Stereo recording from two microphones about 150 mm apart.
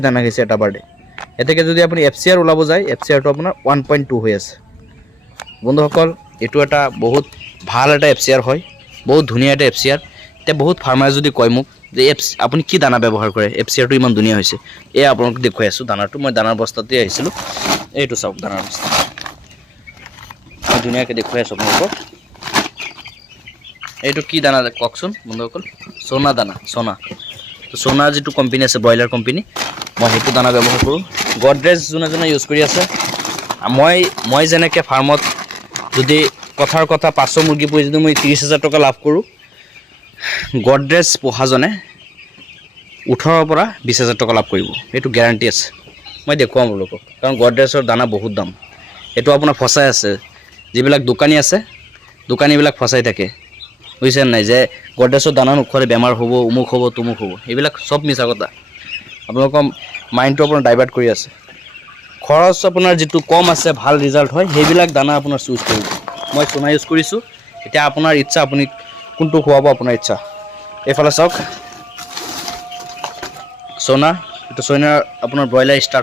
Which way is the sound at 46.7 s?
20° left (ahead or behind).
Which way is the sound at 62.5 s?
5° right (ahead or behind).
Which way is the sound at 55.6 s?
10° right (ahead or behind).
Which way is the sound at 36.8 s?
10° right (ahead or behind).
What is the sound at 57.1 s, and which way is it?
Speech, 10° left (ahead or behind).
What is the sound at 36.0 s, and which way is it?
Speech, 65° right (ahead or behind).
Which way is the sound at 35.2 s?
50° right (ahead or behind).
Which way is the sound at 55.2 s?
40° right (ahead or behind).